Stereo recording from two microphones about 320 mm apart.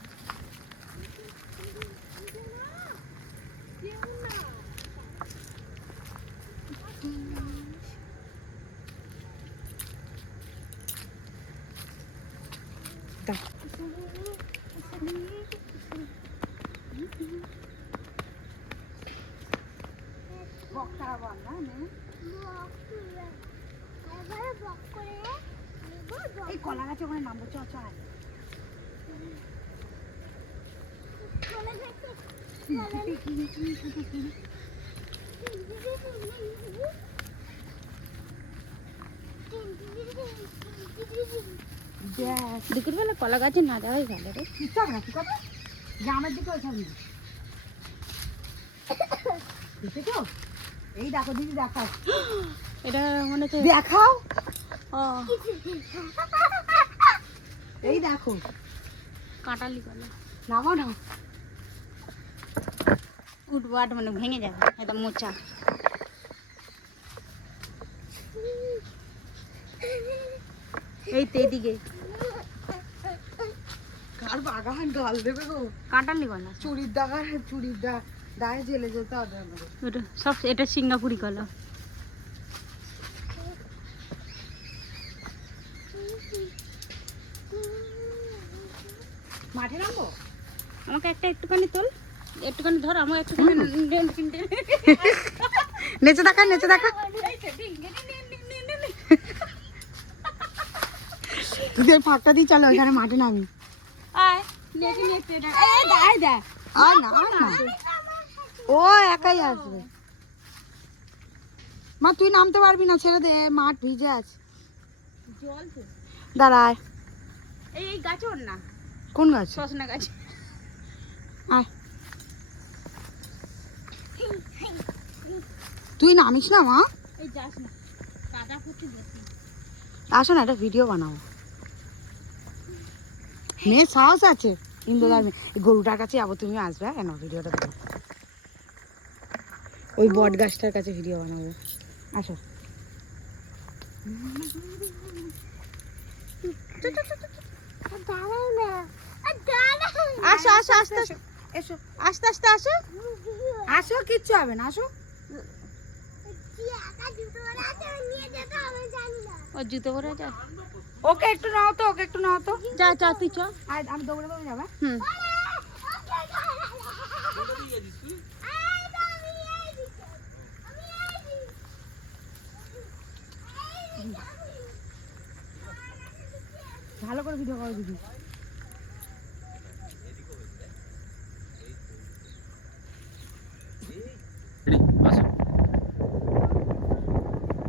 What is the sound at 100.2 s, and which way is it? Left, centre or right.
Chicken, centre.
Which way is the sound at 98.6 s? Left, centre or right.
Centre.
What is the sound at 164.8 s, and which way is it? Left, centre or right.
A child's voice, centre.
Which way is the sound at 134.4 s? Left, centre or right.
Left.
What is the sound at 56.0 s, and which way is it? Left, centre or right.
Fowl, centre.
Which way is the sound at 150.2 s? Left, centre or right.
Centre.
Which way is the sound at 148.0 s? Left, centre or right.
Centre.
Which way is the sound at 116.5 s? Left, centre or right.
Centre.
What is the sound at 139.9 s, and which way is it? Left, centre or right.
Speech, right.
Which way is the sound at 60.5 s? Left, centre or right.
Centre.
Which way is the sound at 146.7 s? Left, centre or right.
Centre.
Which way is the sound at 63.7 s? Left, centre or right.
Centre.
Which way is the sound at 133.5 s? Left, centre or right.
Left.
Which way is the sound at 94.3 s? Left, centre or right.
Centre.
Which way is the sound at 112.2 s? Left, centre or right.
Centre.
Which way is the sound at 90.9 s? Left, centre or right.
Right.